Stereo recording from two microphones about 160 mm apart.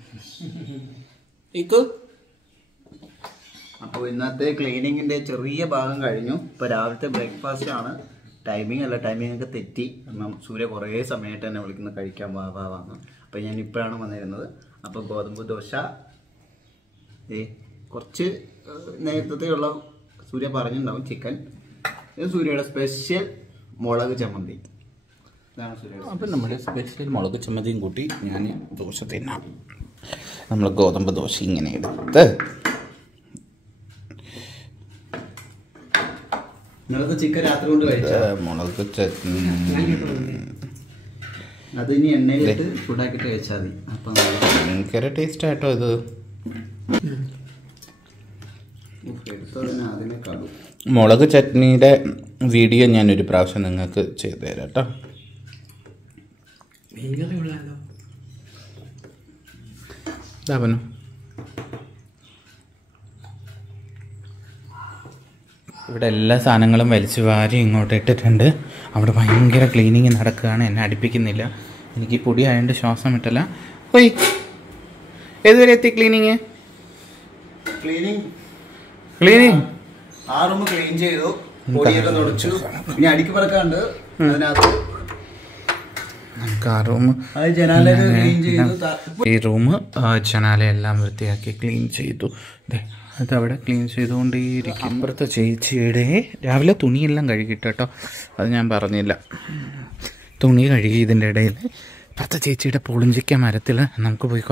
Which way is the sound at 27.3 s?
40° right (ahead or behind).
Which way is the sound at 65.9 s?
10° right (ahead or behind).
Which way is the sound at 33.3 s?
5° right (ahead or behind).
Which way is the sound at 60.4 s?
5° right (ahead or behind).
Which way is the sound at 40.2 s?
5° right (ahead or behind).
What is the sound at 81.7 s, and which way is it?
A man's voice, 35° right (ahead or behind).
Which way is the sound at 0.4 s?
20° left (ahead or behind).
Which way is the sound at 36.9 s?
45° left (ahead or behind).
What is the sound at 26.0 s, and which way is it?
Speech, 15° right (ahead or behind).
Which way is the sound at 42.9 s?
35° left (ahead or behind).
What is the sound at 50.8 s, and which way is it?
Speech, centre (ahead or behind).